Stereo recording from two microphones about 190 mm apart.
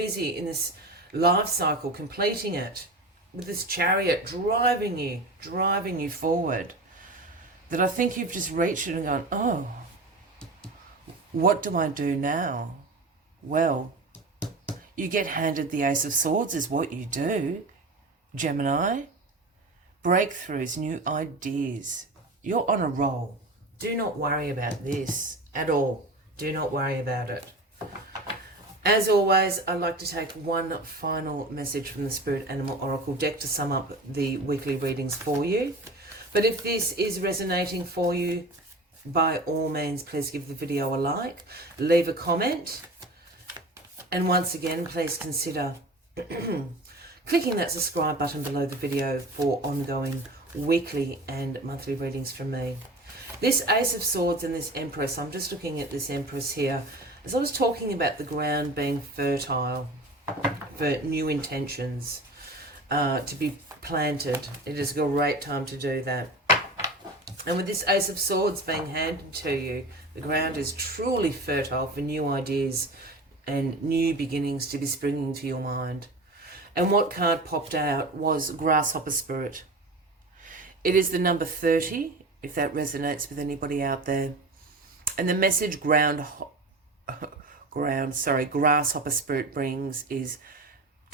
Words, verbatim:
busy in this life cycle, completing it with this chariot driving you, driving you forward, that I think you've just reached it and gone, oh, what do I do now? Well, you get handed the Ace of Swords is what you do, Gemini. Breakthroughs, new ideas. You're on a roll. Do not worry about this at all. Do not worry about it. As always, I'd like to take one final message from the Spirit Animal Oracle deck to sum up the weekly readings for you. But if this is resonating for you, by all means, please give the video a like, leave a comment, and once again, please consider clicking that subscribe button below the video for ongoing weekly and monthly readings from me. This Ace of Swords and this Empress, I'm just looking at this Empress here, as I was talking about the ground being fertile for new intentions uh, to be planted. It is a great time to do that. And with this Ace of Swords being handed to you, the ground is truly fertile for new ideas and new beginnings to be springing to your mind. And what card popped out was Grasshopper Spirit. It is the number thirty, if that resonates with anybody out there. And the message ground, ground, sorry, Grasshopper Spirit brings is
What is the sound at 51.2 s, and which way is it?
Speech, 55° right (ahead or behind).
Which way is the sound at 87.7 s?
50° right (ahead or behind).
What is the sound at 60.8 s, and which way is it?
Speech, 55° right (ahead or behind).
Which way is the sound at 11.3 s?
50° right (ahead or behind).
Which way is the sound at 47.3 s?
55° right (ahead or behind).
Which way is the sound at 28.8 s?
55° right (ahead or behind).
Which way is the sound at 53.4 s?
55° right (ahead or behind).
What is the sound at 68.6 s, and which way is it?
Speech, 55° right (ahead or behind).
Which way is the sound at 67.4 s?
55° right (ahead or behind).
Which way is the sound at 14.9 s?
45° right (ahead or behind).